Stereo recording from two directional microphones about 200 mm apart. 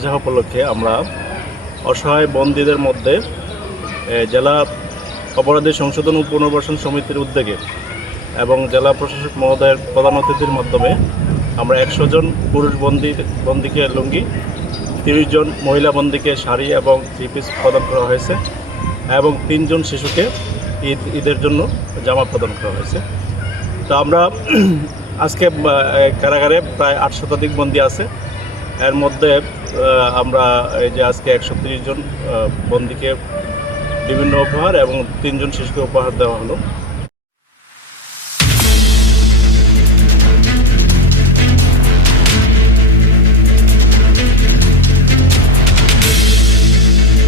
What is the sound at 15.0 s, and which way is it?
Speech, 30° right (ahead or behind).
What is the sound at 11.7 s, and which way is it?
Speech, 30° right (ahead or behind).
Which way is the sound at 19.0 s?
30° right (ahead or behind).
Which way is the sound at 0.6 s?
30° right (ahead or behind).